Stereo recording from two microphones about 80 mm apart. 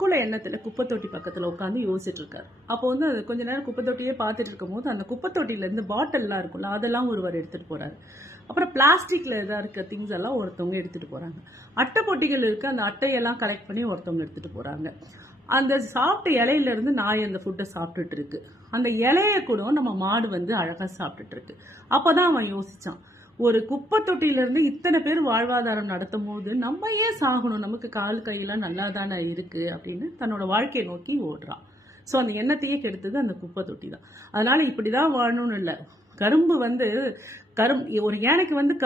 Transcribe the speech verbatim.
கூட எண்ணத்தில் குப்பை தொட்டி பக்கத்தில் உட்காந்து யோசிச்சுட்டு இருக்காரு. அப்போ வந்து அது கொஞ்ச நேரம் குப்பை தொட்டியே பார்த்துட்டு இருக்கும் போது அந்த குப்பை தொட்டியிலேருந்து பாட்டில்லாம் இருக்கும்ல அதெல்லாம் ஒருவர் எடுத்துகிட்டு போகிறாரு. அப்புறம் பிளாஸ்டிக்கில் எதாவது இருக்க திங்ஸ் எல்லாம் ஒருத்தவங்க எடுத்துகிட்டு போகிறாங்க. அட்டை பொட்டிகள் இருக்குது, அந்த அட்டையெல்லாம் கலெக்ட் பண்ணி ஒருத்தவங்க எடுத்துகிட்டு போகிறாங்க. அந்த சாப்பிட்ட இலையிலேருந்து நாய் அந்த ஃபுட்டை சாப்பிட்டுட்டு இருக்கு. அந்த இலையை கூட நம்ம மாடு வந்து அழகாக சாப்பிட்டுட்டு இருக்கு. அப்போ தான் அவன் யோசித்தான், ஒரு குப்பை தொட்டியிலேருந்து இத்தனை பேர் வாழ்வாதாரம் நடத்தும் போது நம்ம ஏன் சாகணும், நமக்கு கால் கையெல்லாம் நல்லா தானே இருக்குது அப்படின்னு தன்னோட வாழ்க்கையை நோக்கி ஓடுறான். ஸோ அந்த எண்ணத்தையே கெடுத்தது அந்த குப்பை தொட்டி தான். அதனால இப்படி தான் வாழணும்னு இல்லை. கரும்பு வந்து கரும் ஒரு யானைக்கு வந்து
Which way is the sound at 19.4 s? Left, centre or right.
Right.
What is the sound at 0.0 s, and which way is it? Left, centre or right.
A woman's voice, right.